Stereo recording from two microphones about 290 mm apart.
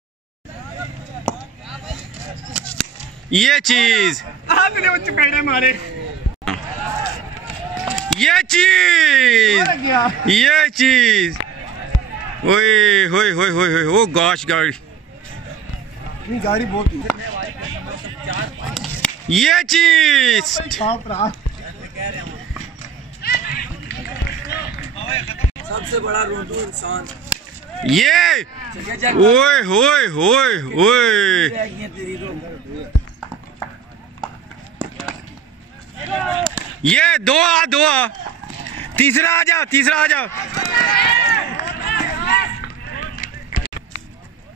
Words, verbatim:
ये चीज मारे, ये चीज, ये चीज, ओए होए होए होए, ओ गॉश गाड़ी, गाड़ी बहुत, ये चीज, सबसे बड़ा रोंदू इंसान, ये ओए होए होए होए, ये दो आ दो आ, तीसरा आ जा, तीसरा आ जा।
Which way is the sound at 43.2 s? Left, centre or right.
Left.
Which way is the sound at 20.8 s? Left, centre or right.
Left.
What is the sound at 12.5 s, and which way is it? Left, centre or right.
Speech, centre.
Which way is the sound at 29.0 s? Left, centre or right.
Right.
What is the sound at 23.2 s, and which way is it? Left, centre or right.
Run, left.